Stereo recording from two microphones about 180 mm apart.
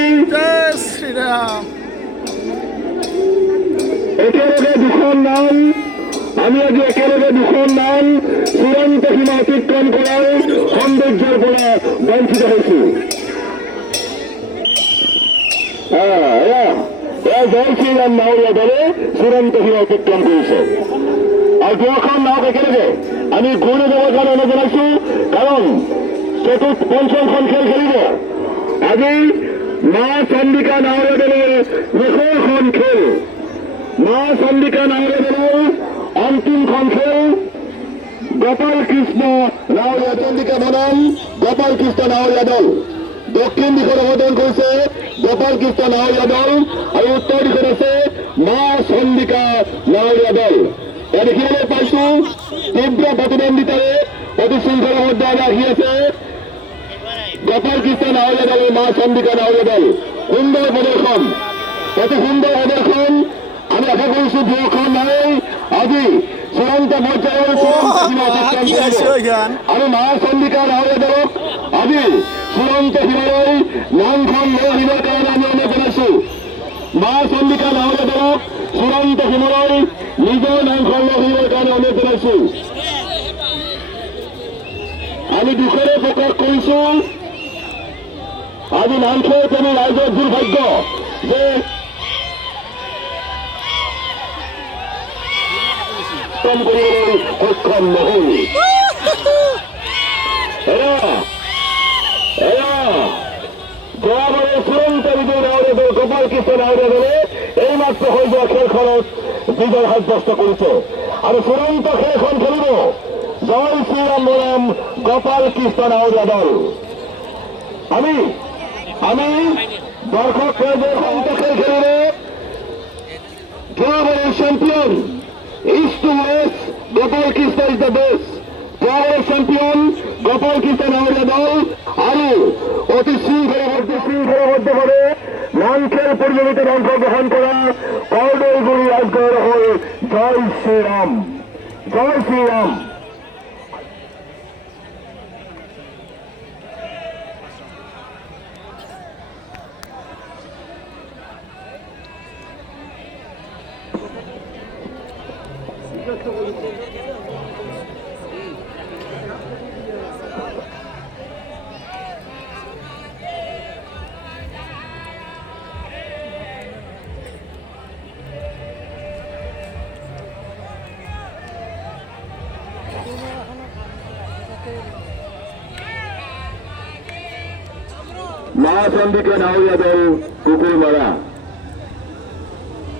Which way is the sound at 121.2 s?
45° right (ahead or behind).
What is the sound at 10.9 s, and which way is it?
A man's voice, 75° right (ahead or behind).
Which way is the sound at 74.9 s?
35° right (ahead or behind).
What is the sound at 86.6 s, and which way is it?
A man's voice, 35° right (ahead or behind).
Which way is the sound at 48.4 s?
65° right (ahead or behind).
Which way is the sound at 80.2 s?
55° right (ahead or behind).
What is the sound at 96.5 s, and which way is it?
A man's voice, 40° right (ahead or behind).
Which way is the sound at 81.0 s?
35° right (ahead or behind).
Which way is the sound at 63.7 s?
60° right (ahead or behind).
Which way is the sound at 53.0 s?
60° right (ahead or behind).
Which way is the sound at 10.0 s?
30° right (ahead or behind).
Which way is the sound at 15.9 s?
75° right (ahead or behind).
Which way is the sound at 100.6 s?
45° right (ahead or behind).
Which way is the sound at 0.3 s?
15° right (ahead or behind).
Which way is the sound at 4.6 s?
75° right (ahead or behind).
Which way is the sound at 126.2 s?
35° right (ahead or behind).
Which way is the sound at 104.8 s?
40° right (ahead or behind).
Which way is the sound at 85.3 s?
60° right (ahead or behind).